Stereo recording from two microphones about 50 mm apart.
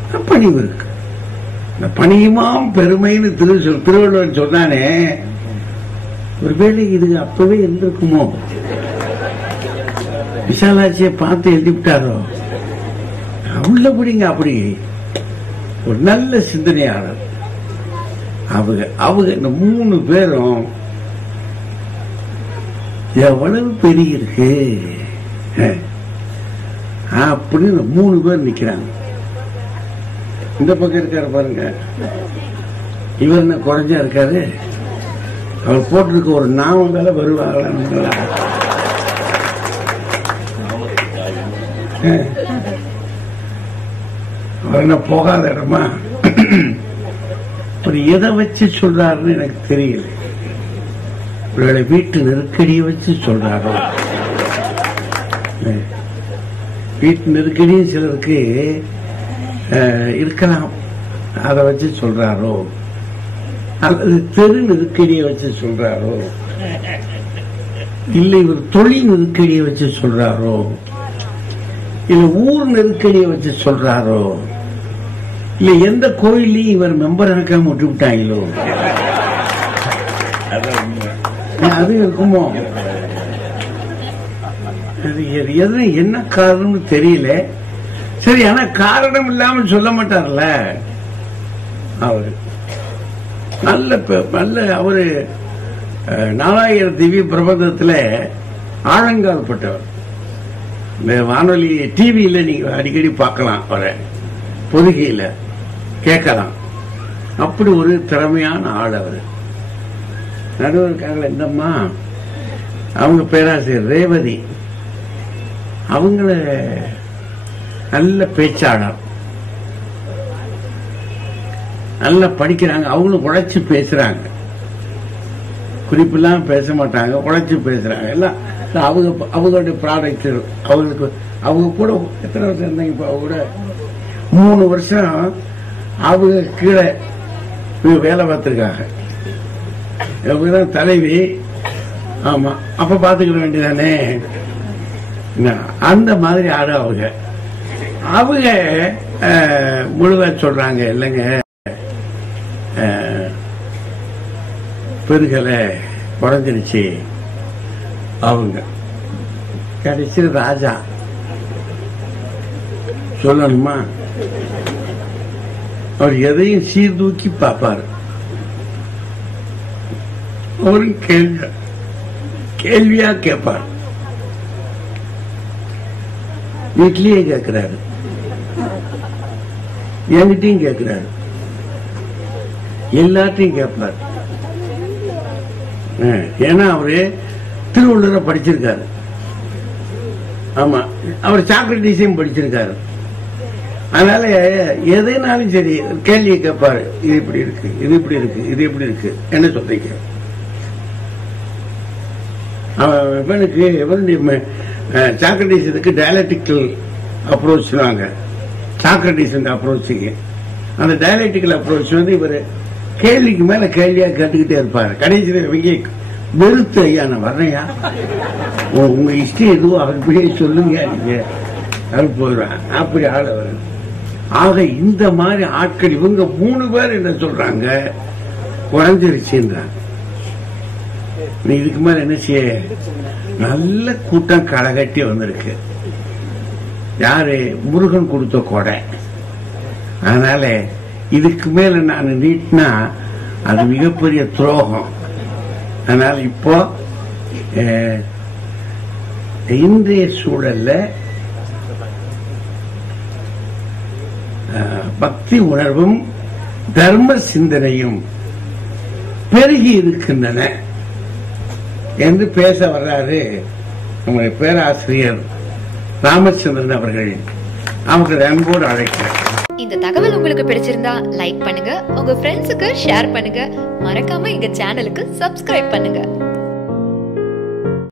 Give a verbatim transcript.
பணிவு இருக்கு. இந்த பணியுமாம் பெருமைன்னு திரு திருவள்ளுவர் சொன்னானே, ஒருவேளை இது அப்பவே இருந்திருக்குமோ? விசாலாட்சியை பார்த்து எழுதிவிட்டாரோ? உள்ளபடிங்க அப்படி ஒரு நல்ல சிந்தனையாளர். அவங்க அவங்க இந்த மூணு பேரும் எவ்வளவு பெரிய இருக்கு அப்படின்னு மூணு பேர் நிக்கிறாங்க. இந்த பக்கம் இருக்காரு பாருங்க, இவர் என்ன குறைஞ்சா இருக்காரு? அவர் போட்டிருக்க ஒரு நாமம் மேல வருவாங்களா? அவர் என்ன போகாத இடமா? ஒரு எதை வச்சு சொல்றாருன்னு எனக்கு தெரியல. ஒருவேளை வீட்டு நெருக்கடியை வச்சு சொல்றாரோ? வீட்டு நெருக்கடியும் சிலருக்கு இருக்கலாம், அதை வச்சு சொல்றாரோ? அல்லது தெரு நெருக்கடியை வச்சு சொல்றாரோ? இல்லை இவர் தொழில் நெருக்கடியை வச்சு சொல்றாரோ? இல்ல ஊர் நெருக்கடியை வச்சு சொல்றாரோ? இல்ல எந்த கோயிலையும் இவர் மெம்பர் இருக்காம விட்டு விட்டாங்களோ? அது இருக்குமோ? அது என்ன காரணம்னு தெரியல. சரி, ஆனா காரணம் இல்லாம சொல்ல மாட்டார்ல அவரு. நல்ல நல்ல அவரு நாலாயிர திவ்ய பிரபந்தத்துல ஆழங்கால் பட்டவர். இந்த வானொலி டிவியில நீங்க அடிக்கடி பார்க்கலாம், அவரை பொதுகையில கேட்கலாம். அப்படி ஒரு திறமையான ஆள் அவர். நடுவருக்காக இந்தம்மா அவங்க பேராசிரியர் ரேவதி, அவங்கள நல்ல பேச்சாளர், நல்லா படிக்கிறாங்க. அவங்களும் உழைச்சு பேசுறாங்க, குறிப்பெல்லாம் பேச மாட்டாங்க, உழைச்சு பேசுறாங்க. எல்லாம் அவங்க அவங்களுடைய ப்ராடக்ட். அவங்களுக்கு அவங்க கூட எத்தனை வருஷம் இருந்தாங்க? இப்ப அவங்க கூட மூணு வருஷம் அவங்க கீழே வேலை பார்த்திருக்காங்க. இவங்கதான் தலைவி. ஆமா, அப்ப பாத்துக்கிற வேண்டியதானே. அந்த மாதிரி ஆடு அவங்க. அவங்க முழுவ சொல்றாங்க, இல்லைங்க பெருகலை குறைஞ்சிருச்சு. அவங்க கடைசி ராஜா சொல்லணுமா? அவர் எதையும் சீர்தூக்கி பார்ப்பாரு. அவரும் கேள்வி கேள்வியா கேட்பார். வீட்லயே கேட்கிறாரு, என்கிட்டையும் கேட்கிறாரு, எல்லாத்தையும் கேட்பார். ஏன்னா அவரு திருவள்ளுவரை படிச்சிருக்காரு. ஆமா, அவர் சாக்ரட்டிஸையும் படிச்சிருக்காரு. அதனால எதைனாலும் சரி கேள்வியை கேட்பாரு. இது இப்படி இருக்கு, இது இப்படி இருக்கு, இது எப்படி இருக்கு, என்ன சொல்றீங்க? இவனுக்கு சாக்ரட்டிஸ் இதுக்கு டயலெக்டிக்கல் அப்ரோச் சொல்லுவாங்க. சாக்ரட்டிஸ் அப்ரோச்சுக்கு அந்த டயலெக்டிக்கல் அப்ரோச் வந்து இவர் கேள்விக்கு மேல கேள்வியா கேட்டுக்கிட்டே இருப்பாரு. கடைசியில் இவங்க வெறுத்து, ஐயா நான் வர்றேயா, உங்க இஷ்டம் எதுவும் அப்படியே சொல்லுங்க நீங்க போயிடுவான். அப்படி ஆள வரும். ஆக இந்த மாதிரி ஆட்கள் இவங்க மூணு பேர் என்ன சொல்றாங்க? குறைஞ்சிருச்சுன்றாங்க. நீ இதுக்கு மேல என்ன செய்ய? நல்ல கூட்டம் களகட்டி வந்திருக்கு. யாரு? முருகன் கொடுத்த கொடை. அதனால இதுக்கு மேல நான் நீட்டினா அது மிகப்பெரிய துரோகம். அதனால இப்போ இன்றைய சூழல்ல பக்தி உணர்வும் தர்ம சிந்தனையும் பெருகி இருக்கின்றன என்று பேச வர்றாரு நம்முடைய பேராசிரியர் ராமச்சந்திரன் அவர்கள். அவர்கள் அன்போடு அழைக்கிறார். இந்த தகவல் உங்களுக்கு பிடிச்சிருந்தா லைக் பண்ணுங்க, உங்க ஃப்ரெண்ட்ஸுக்கு ஷேர் பண்ணுங்க, மறக்காம எங்க சேனலுக்கு சப்ஸ்கிரைப் பண்ணுங்க.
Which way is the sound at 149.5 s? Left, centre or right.
Right.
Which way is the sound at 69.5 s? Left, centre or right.
Right.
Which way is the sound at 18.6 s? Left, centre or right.
Right.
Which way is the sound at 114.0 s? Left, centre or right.
Right.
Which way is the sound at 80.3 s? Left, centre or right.
Right.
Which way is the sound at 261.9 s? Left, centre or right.
Right.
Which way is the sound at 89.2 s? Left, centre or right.
Right.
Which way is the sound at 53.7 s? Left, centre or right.
Right.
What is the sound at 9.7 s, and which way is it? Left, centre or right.
Music, right.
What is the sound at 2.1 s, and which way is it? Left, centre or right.
A man's voice, right.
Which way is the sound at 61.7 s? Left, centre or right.
Right.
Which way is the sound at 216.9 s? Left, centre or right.
Right.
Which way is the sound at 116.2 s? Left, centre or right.
Left.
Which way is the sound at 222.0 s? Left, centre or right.
Right.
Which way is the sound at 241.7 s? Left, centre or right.
Right.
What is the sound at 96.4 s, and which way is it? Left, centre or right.
A man's voice, right.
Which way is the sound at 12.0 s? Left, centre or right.
Right.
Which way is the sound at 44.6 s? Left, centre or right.
Right.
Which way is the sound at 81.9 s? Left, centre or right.
Right.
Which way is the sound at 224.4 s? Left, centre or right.
Right.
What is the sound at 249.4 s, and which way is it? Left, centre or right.
A man's voice, right.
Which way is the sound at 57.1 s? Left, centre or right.
Right.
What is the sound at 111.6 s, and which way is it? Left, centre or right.
A man's voice, right.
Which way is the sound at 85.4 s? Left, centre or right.
Right.